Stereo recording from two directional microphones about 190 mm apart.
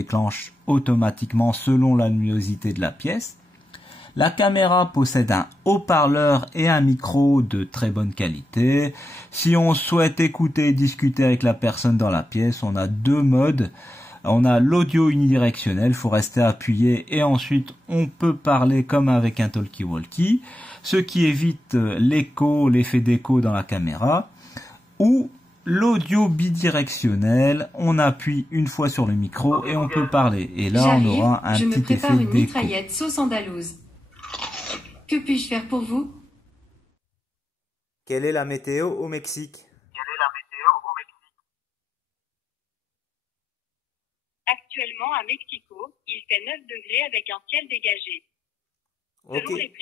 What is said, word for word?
déclenche automatiquement selon la luminosité de la pièce. La caméra possède un haut-parleur et un micro de très bonne qualité. Si on souhaite écouter et discuter avec la personne dans la pièce, on a deux modes. On a l'audio unidirectionnel, il faut rester appuyé et ensuite on peut parler comme avec un talkie-walkie, ce qui évite l'écho, l'effet d'écho dans la caméra. Ou l'audio bidirectionnel, on appuie une fois sur le micro et on peut parler. Et là on aura un petit effet d'écho. Je me prépare une mitraillette sauce andalouse. Que puis-je faire pour vous? Quelle est la météo au Mexique? Quelle est la météo au Mexique? Actuellement à Mexico, il fait neuf degrés avec un ciel dégagé. Okay. Selon les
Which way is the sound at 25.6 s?
Centre (ahead or behind).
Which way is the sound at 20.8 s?
Centre (ahead or behind).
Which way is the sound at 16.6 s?
15° left (ahead or behind).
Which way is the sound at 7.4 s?
5° left (ahead or behind).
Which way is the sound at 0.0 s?
15° left (ahead or behind).